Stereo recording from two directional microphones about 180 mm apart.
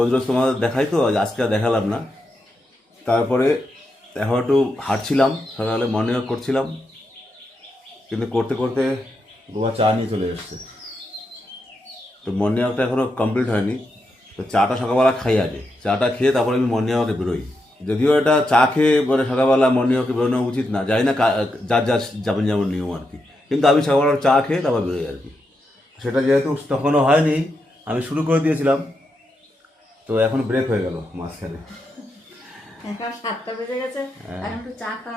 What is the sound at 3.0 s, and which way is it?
A man's voice, 5° left (ahead or behind).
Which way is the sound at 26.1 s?
5° right (ahead or behind).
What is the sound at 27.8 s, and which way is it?
Speech, 5° right (ahead or behind).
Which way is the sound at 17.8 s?
5° left (ahead or behind).